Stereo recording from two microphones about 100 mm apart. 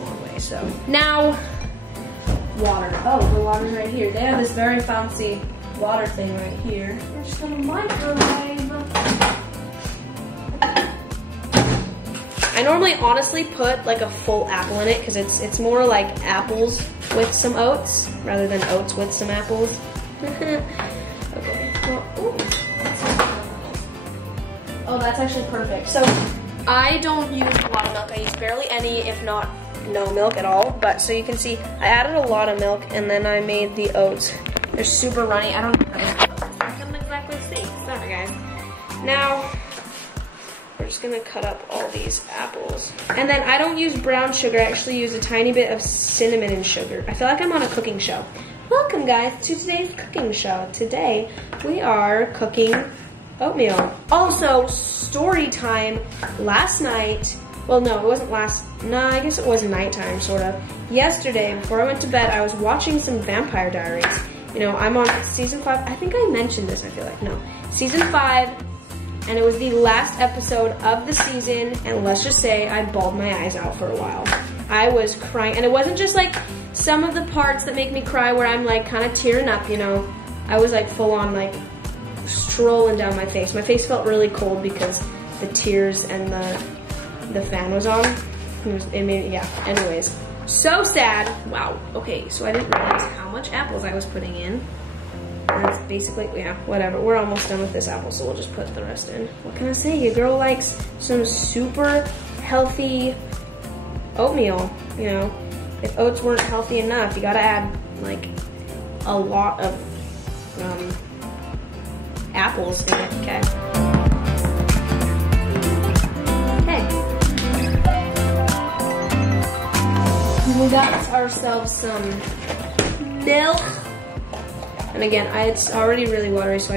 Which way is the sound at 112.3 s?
15° right (ahead or behind).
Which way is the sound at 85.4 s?
15° right (ahead or behind).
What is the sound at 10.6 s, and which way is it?
Music, 15° right (ahead or behind).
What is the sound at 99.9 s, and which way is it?
A woman's voice, 25° right (ahead or behind).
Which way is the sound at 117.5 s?
Centre (ahead or behind).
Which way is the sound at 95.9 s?
15° right (ahead or behind).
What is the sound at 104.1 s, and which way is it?
Speech, 15° right (ahead or behind).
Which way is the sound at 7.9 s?
15° right (ahead or behind).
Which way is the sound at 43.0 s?
15° right (ahead or behind).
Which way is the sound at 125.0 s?
20° right (ahead or behind).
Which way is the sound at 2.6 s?
20° right (ahead or behind).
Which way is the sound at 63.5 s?
15° right (ahead or behind).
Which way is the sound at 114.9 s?
Centre (ahead or behind).